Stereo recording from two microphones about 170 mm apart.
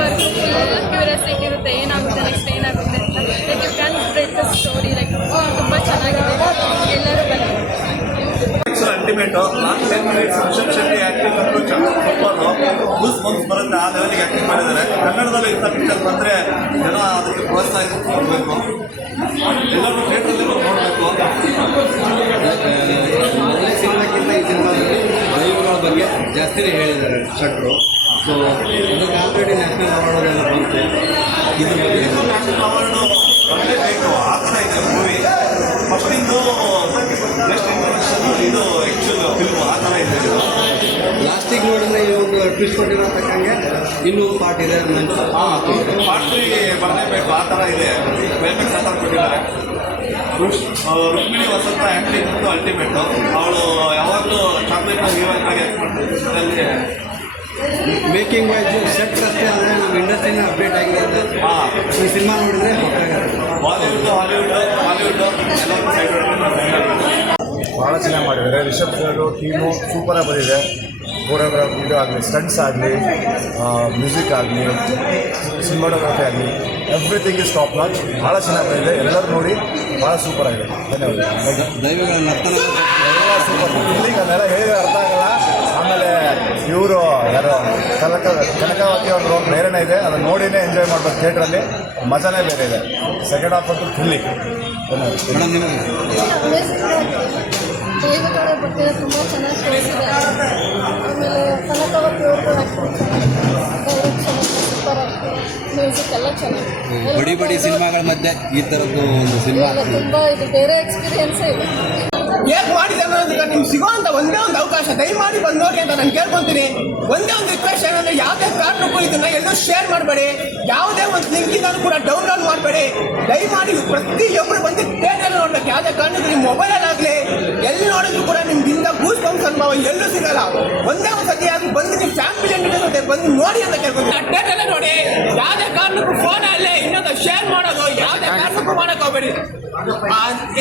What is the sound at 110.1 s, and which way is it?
Music, 20° right (ahead or behind).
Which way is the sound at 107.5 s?
65° right (ahead or behind).